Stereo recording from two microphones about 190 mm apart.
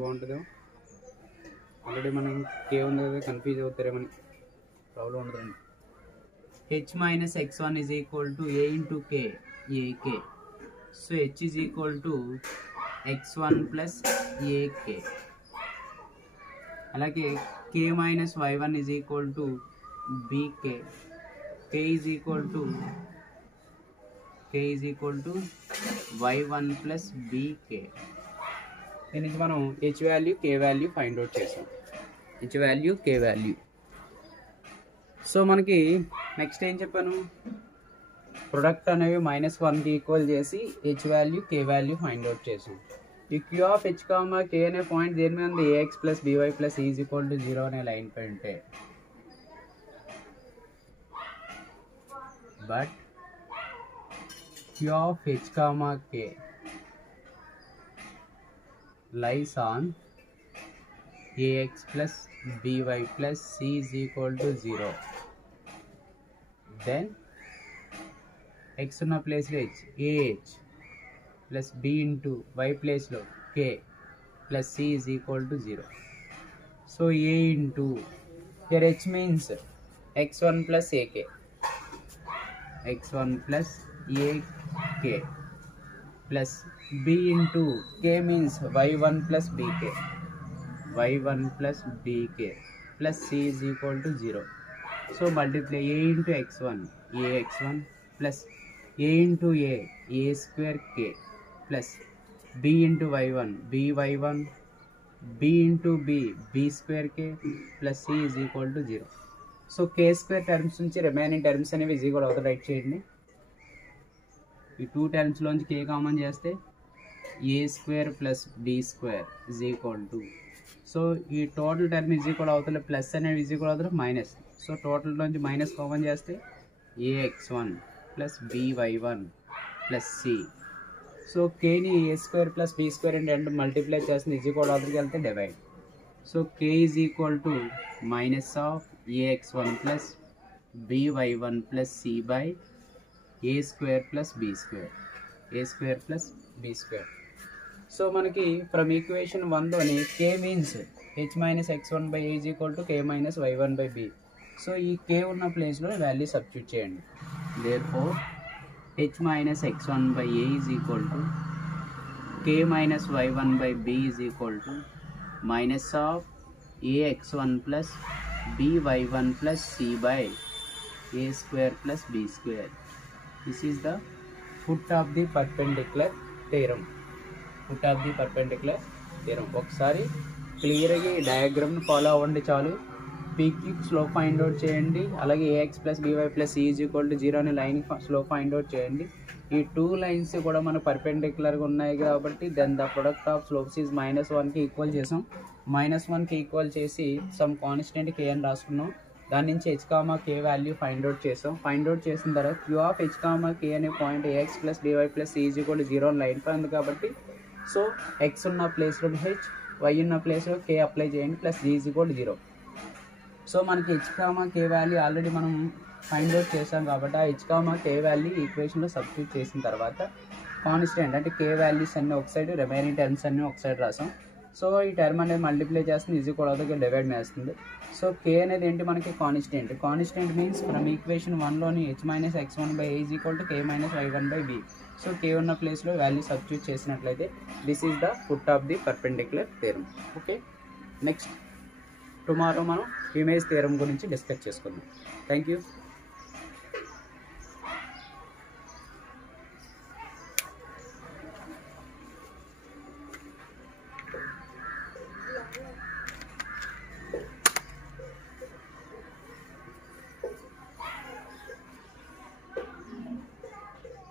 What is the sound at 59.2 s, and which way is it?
Speech, 10° right (ahead or behind).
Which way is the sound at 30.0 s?
45° right (ahead or behind).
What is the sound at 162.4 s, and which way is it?
Speech, 5° right (ahead or behind).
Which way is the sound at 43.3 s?
10° right (ahead or behind).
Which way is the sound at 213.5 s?
20° right (ahead or behind).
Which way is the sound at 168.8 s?
5° left (ahead or behind).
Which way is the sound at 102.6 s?
10° right (ahead or behind).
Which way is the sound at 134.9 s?
10° right (ahead or behind).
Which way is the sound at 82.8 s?
10° right (ahead or behind).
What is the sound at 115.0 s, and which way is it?
Speech, 10° right (ahead or behind).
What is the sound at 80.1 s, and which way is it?
Speech, 35° right (ahead or behind).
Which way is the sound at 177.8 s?
35° right (ahead or behind).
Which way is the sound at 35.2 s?
45° right (ahead or behind).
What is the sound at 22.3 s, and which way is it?
Speech, 20° right (ahead or behind).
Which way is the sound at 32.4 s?
60° right (ahead or behind).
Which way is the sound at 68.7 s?
10° right (ahead or behind).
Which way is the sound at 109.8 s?
10° right (ahead or behind).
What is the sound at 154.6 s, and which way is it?
Speech, 20° right (ahead or behind).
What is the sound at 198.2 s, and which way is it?
Speech, 25° right (ahead or behind).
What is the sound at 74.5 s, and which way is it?
Speech, 10° right (ahead or behind).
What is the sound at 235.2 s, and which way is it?
Speech, 25° right (ahead or behind).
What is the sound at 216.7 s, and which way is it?
Speech, 20° right (ahead or behind).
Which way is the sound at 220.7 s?
15° right (ahead or behind).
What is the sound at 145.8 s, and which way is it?
Speech, 10° right (ahead or behind).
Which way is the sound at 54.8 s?
15° right (ahead or behind).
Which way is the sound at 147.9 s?
25° right (ahead or behind).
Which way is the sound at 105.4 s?
5° right (ahead or behind).